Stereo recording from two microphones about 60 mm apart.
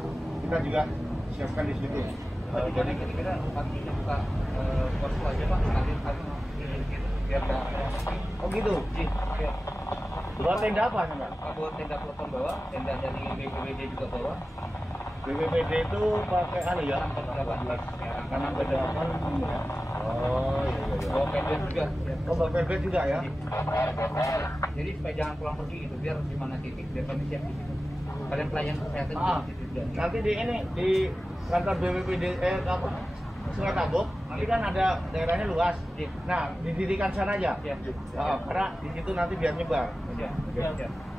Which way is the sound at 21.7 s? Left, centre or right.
Centre.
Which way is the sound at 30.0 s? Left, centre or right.
Centre.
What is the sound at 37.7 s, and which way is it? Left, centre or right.
A man's voice, centre.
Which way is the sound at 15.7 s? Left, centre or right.
Centre.